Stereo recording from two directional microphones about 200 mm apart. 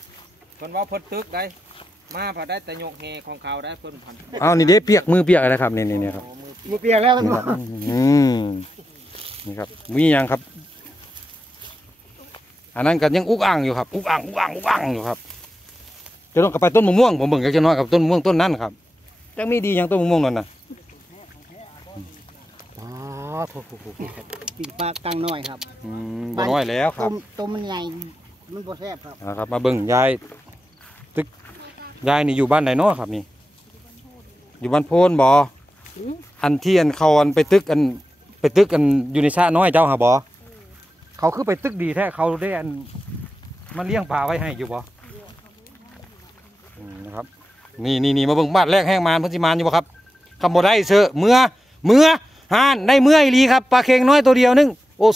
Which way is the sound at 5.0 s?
5° left (ahead or behind).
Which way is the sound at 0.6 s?
50° right (ahead or behind).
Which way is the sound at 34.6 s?
5° left (ahead or behind).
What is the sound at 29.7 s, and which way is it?
Speech, 15° right (ahead or behind).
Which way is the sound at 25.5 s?
Centre (ahead or behind).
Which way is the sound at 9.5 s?
10° left (ahead or behind).